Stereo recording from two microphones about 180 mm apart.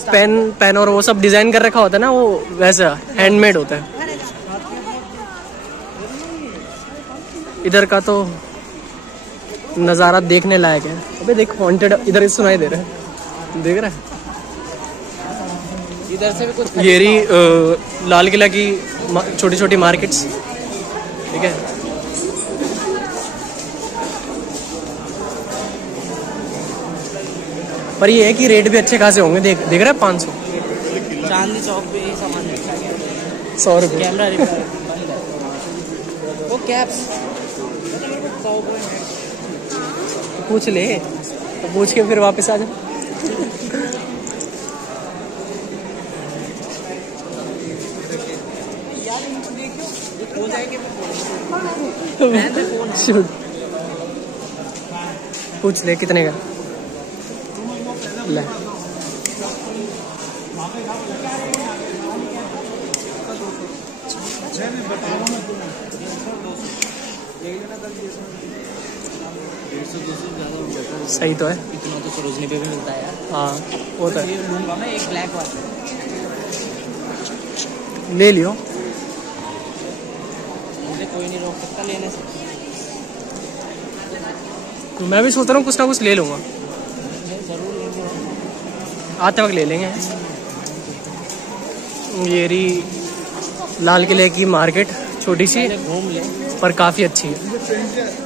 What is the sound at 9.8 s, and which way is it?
Speech, 15° left (ahead or behind).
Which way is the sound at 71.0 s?
20° left (ahead or behind).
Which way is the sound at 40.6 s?
5° left (ahead or behind).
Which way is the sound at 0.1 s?
15° left (ahead or behind).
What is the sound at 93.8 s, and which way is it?
Speech, 20° left (ahead or behind).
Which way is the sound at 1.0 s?
Centre (ahead or behind).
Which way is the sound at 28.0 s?
15° right (ahead or behind).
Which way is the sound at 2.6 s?
10° left (ahead or behind).